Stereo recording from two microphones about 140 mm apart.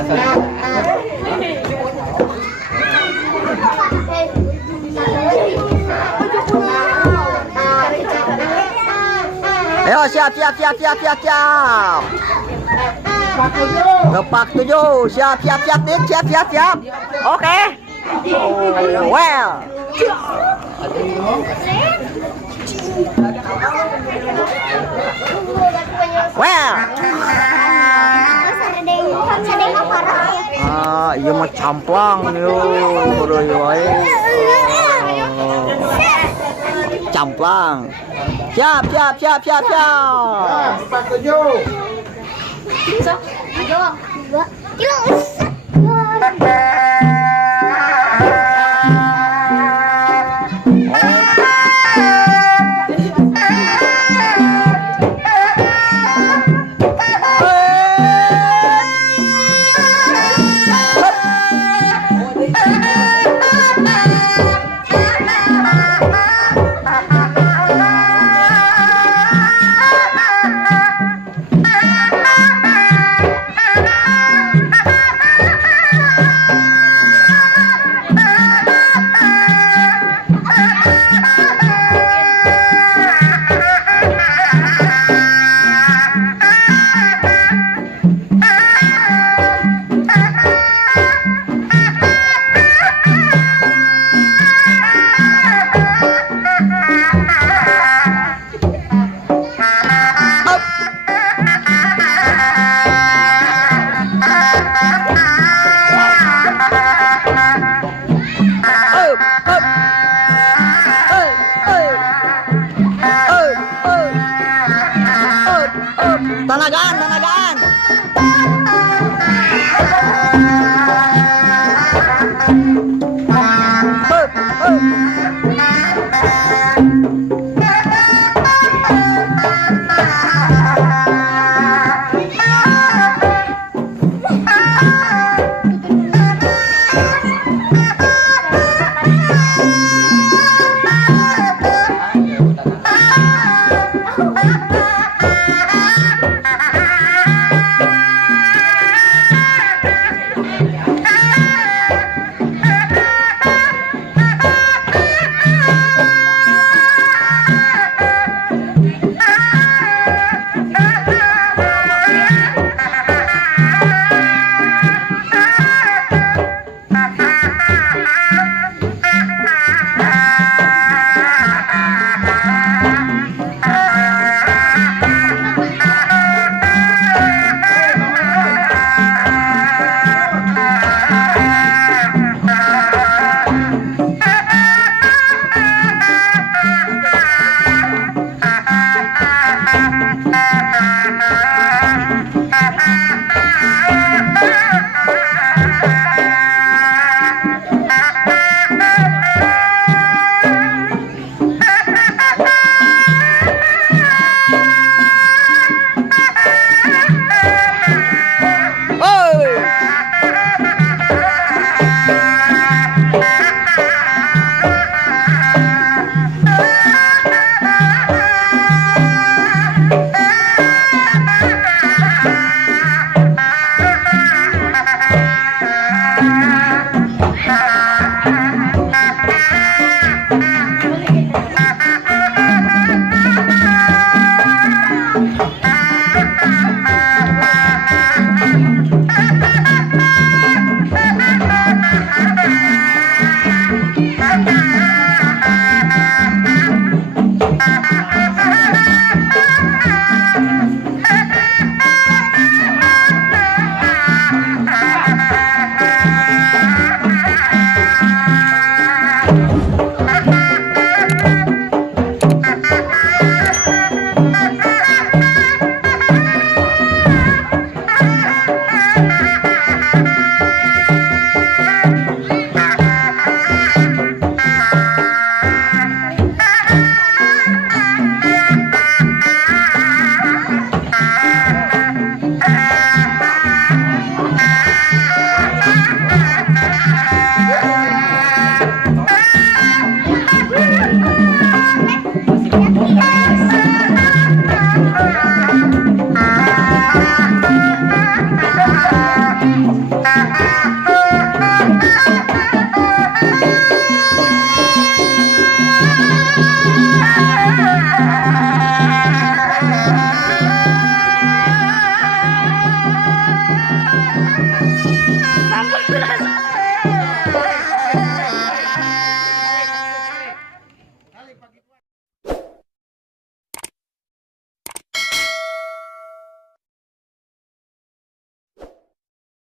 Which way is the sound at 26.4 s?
15° right (ahead or behind).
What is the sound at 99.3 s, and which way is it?
Music, 15° left (ahead or behind).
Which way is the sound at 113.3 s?
15° right (ahead or behind).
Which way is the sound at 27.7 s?
65° left (ahead or behind).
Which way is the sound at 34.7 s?
35° right (ahead or behind).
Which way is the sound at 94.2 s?
25° left (ahead or behind).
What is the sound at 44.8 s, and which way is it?
Speech, 70° right (ahead or behind).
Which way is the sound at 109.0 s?
30° left (ahead or behind).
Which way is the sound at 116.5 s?
35° right (ahead or behind).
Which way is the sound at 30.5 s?
20° right (ahead or behind).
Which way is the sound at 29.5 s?
30° left (ahead or behind).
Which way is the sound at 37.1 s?
40° right (ahead or behind).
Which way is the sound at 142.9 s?
35° left (ahead or behind).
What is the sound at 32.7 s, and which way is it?
Speech, 20° right (ahead or behind).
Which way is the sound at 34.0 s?
55° right (ahead or behind).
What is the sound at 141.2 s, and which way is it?
Music, 25° left (ahead or behind).